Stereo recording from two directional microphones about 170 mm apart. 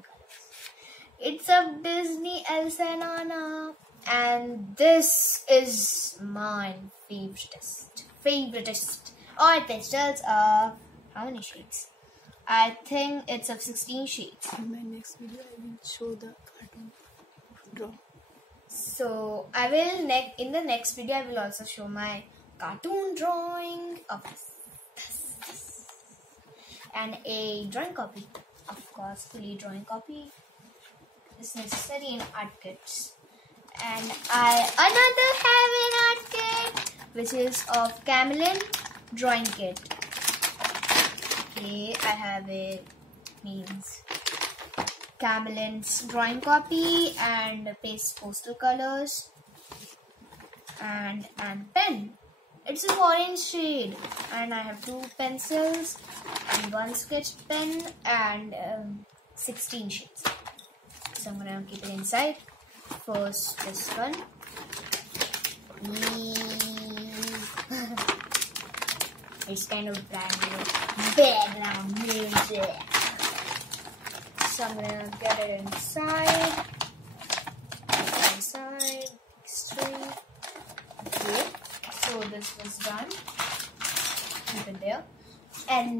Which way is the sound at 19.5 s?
10° right (ahead or behind).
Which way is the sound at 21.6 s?
10° right (ahead or behind).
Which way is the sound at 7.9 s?
10° right (ahead or behind).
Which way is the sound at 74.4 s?
15° right (ahead or behind).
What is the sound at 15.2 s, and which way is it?
A woman's voice, 15° left (ahead or behind).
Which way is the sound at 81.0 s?
20° right (ahead or behind).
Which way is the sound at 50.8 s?
15° right (ahead or behind).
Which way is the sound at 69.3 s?
20° right (ahead or behind).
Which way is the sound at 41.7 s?
10° right (ahead or behind).